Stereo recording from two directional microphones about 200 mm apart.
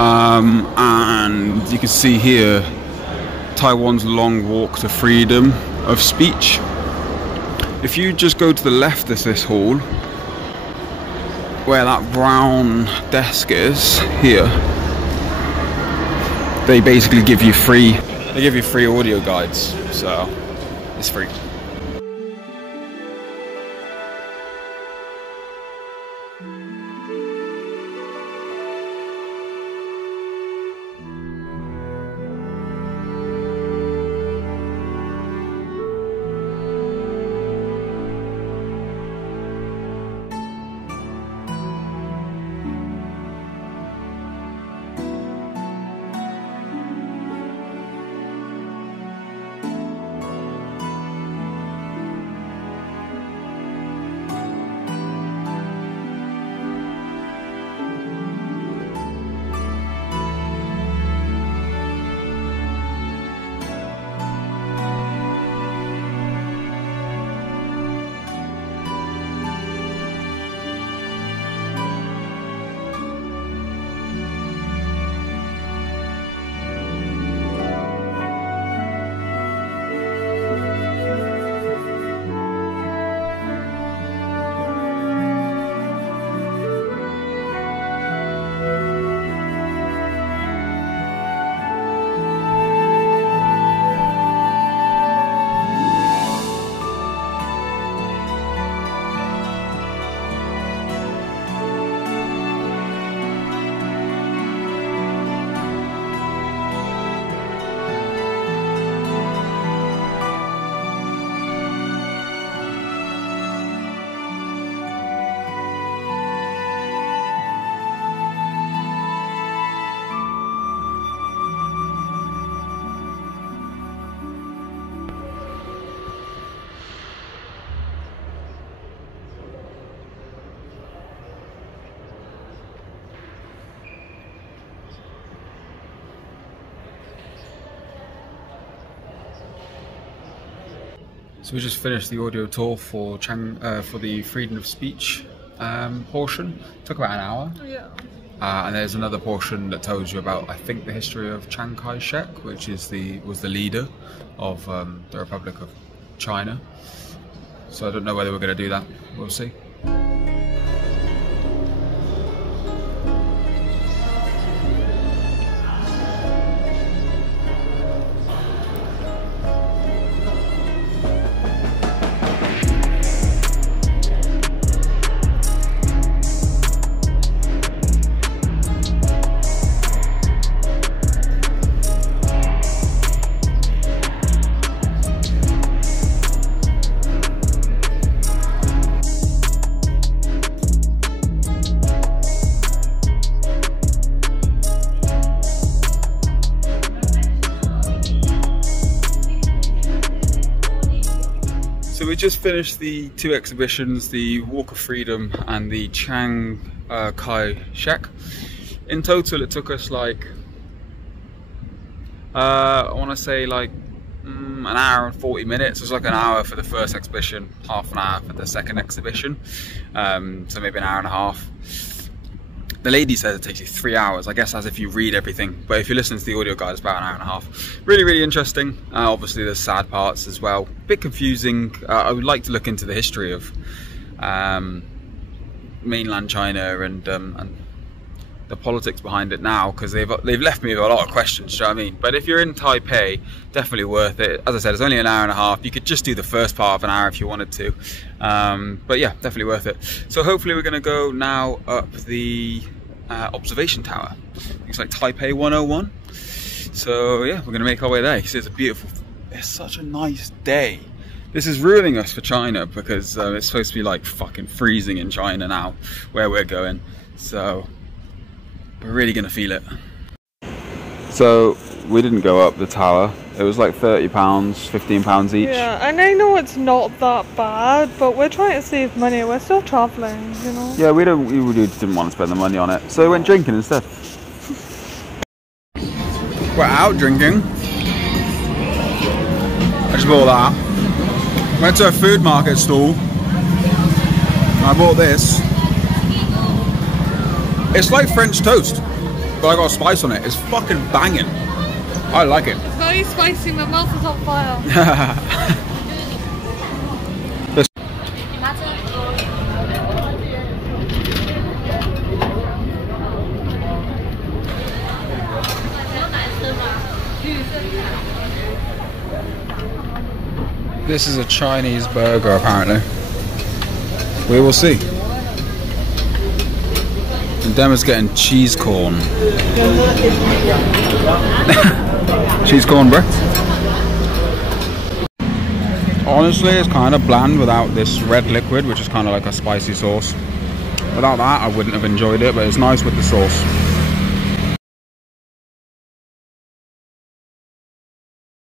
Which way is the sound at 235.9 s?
5° left (ahead or behind).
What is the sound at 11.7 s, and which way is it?
Speech, 5° left (ahead or behind).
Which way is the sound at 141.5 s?
5° left (ahead or behind).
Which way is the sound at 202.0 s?
5° left (ahead or behind).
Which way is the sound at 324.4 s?
15° right (ahead or behind).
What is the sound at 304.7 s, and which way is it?
Speech, 5° right (ahead or behind).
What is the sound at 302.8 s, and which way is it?
Speech, 40° left (ahead or behind).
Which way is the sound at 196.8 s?
Centre (ahead or behind).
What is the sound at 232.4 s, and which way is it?
Speech, 5° left (ahead or behind).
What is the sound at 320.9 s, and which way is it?
Speech, 5° left (ahead or behind).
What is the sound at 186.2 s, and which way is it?
Music, centre (ahead or behind).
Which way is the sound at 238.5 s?
5° left (ahead or behind).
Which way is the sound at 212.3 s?
5° left (ahead or behind).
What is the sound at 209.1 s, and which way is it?
Speech, 5° left (ahead or behind).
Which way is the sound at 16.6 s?
5° left (ahead or behind).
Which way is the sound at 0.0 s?
5° left (ahead or behind).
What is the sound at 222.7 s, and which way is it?
Speech, 5° left (ahead or behind).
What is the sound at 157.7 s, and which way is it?
Speech, centre (ahead or behind).